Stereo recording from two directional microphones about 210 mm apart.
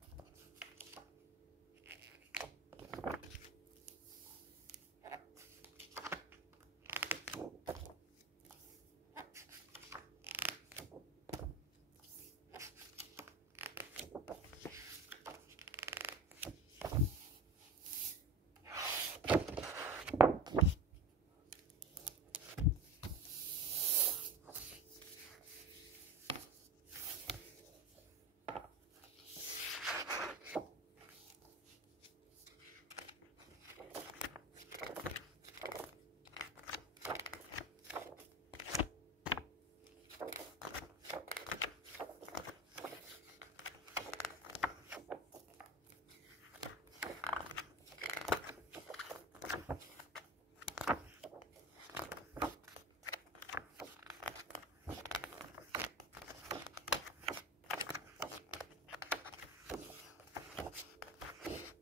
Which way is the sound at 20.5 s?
20° right (ahead or behind).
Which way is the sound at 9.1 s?
15° right (ahead or behind).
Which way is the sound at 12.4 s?
15° right (ahead or behind).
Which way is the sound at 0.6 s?
10° right (ahead or behind).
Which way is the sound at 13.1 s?
10° right (ahead or behind).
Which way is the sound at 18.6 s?
15° right (ahead or behind).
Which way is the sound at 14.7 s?
10° right (ahead or behind).